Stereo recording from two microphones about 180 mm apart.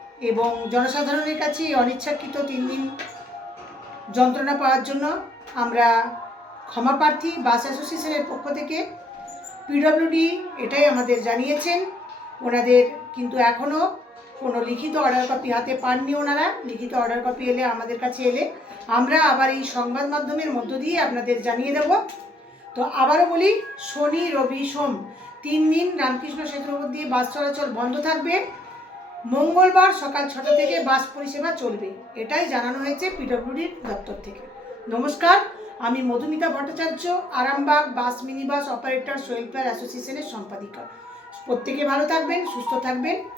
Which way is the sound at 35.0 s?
5° right (ahead or behind).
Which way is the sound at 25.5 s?
5° right (ahead or behind).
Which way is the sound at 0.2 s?
5° right (ahead or behind).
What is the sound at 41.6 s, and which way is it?
A woman's voice, 5° right (ahead or behind).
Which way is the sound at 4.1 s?
5° right (ahead or behind).